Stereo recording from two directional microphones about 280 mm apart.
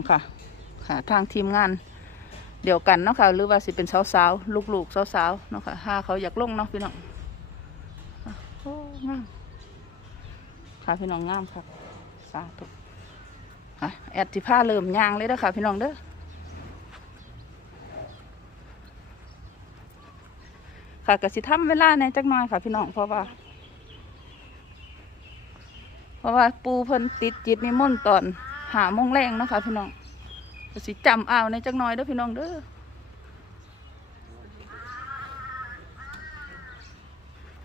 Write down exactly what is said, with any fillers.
ค่ะค่ะทางทีมงานเดียวกันเนาะค่ะหรือว่าสิเป็นสาวๆลูกๆสาวๆเนาะค่ะถ้าเขาอยากลงเนาะพี่น้องโอ้งามค่ะพี่น้องงามครับสาธุค่ะแอดที่ผ้าเริ่มย่างเลยเด้อค่ะพี่น้องเด้อค่ะกะสิทำเวลาในจักหน่อยค่ะพี่น้องเพราะว่าเพราะว่าปูเพิ่นติดจิตนิมนต์ตอนหาโมงแรงเนาะค่ะพี่น้องกะสิจำเอาในจักหน่อยเด้อพี่น้องเด้อ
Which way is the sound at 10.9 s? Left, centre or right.
Left.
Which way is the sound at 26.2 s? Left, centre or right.
Centre.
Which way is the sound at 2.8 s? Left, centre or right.
Centre.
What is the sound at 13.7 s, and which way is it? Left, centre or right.
Speech, centre.